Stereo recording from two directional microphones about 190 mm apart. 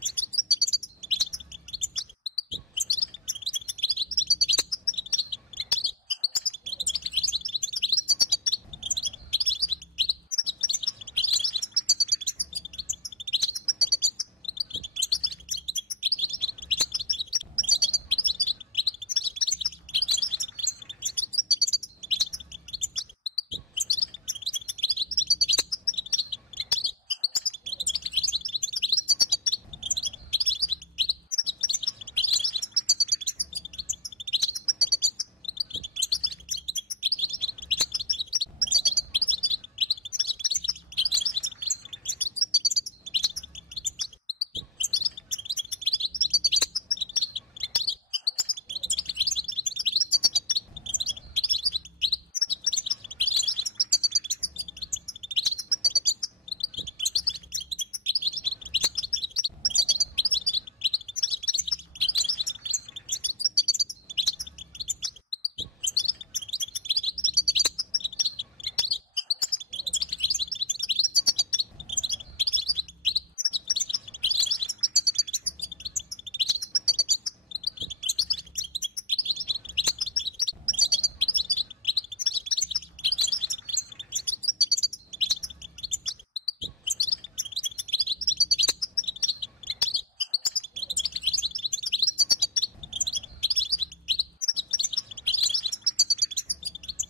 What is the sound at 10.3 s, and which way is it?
Bird, 25° left (ahead or behind).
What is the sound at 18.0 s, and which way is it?
Chirp, 10° left (ahead or behind).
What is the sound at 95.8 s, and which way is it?
Chirp, 5° right (ahead or behind).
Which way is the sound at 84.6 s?
5° right (ahead or behind).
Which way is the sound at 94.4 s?
25° left (ahead or behind).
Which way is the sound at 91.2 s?
5° left (ahead or behind).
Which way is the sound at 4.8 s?
25° left (ahead or behind).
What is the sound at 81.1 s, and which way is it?
Chirp, 10° left (ahead or behind).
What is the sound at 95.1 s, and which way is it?
Chirp, 10° left (ahead or behind).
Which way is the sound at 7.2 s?
5° left (ahead or behind).